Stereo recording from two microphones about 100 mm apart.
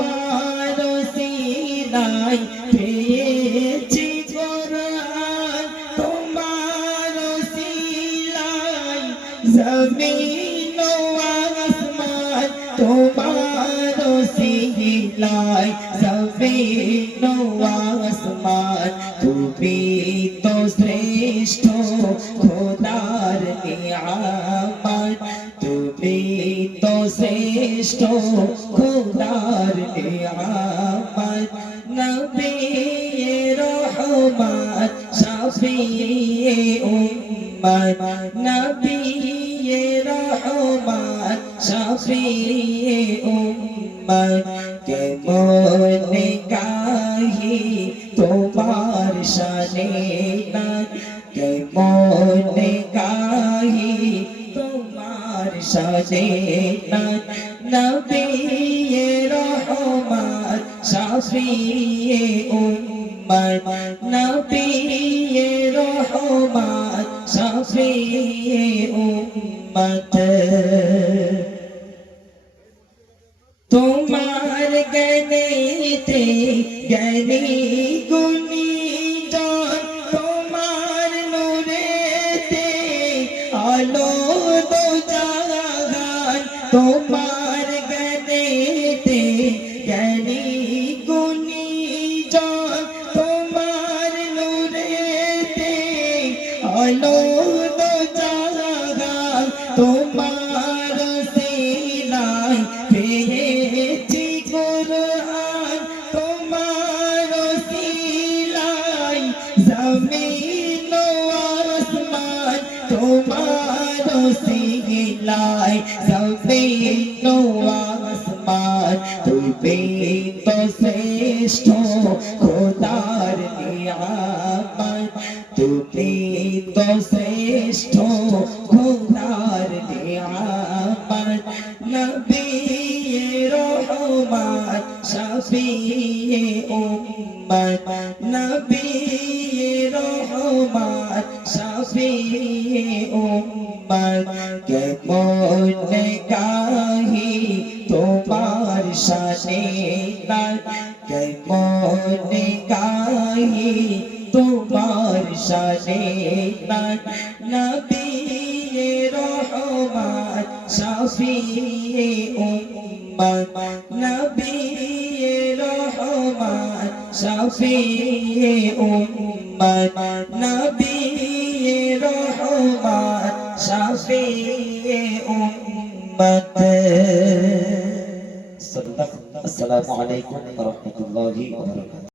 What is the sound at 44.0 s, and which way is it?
Music, 15° left (ahead or behind).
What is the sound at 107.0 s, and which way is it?
Music, 15° left (ahead or behind).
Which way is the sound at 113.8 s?
15° left (ahead or behind).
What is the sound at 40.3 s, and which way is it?
Music, 15° left (ahead or behind).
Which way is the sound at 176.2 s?
30° left (ahead or behind).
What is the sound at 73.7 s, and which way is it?
Music, 15° left (ahead or behind).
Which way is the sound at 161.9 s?
15° left (ahead or behind).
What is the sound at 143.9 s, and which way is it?
Music, 15° left (ahead or behind).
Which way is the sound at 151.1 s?
25° left (ahead or behind).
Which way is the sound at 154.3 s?
20° left (ahead or behind).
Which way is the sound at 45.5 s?
15° left (ahead or behind).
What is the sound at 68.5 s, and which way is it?
Music, 15° left (ahead or behind).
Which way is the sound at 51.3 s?
15° left (ahead or behind).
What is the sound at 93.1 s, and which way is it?
Music, 15° left (ahead or behind).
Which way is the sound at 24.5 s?
15° left (ahead or behind).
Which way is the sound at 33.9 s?
15° left (ahead or behind).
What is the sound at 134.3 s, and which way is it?
Music, 15° left (ahead or behind).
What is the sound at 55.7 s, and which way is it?
Music, 15° left (ahead or behind).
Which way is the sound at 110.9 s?
15° left (ahead or behind).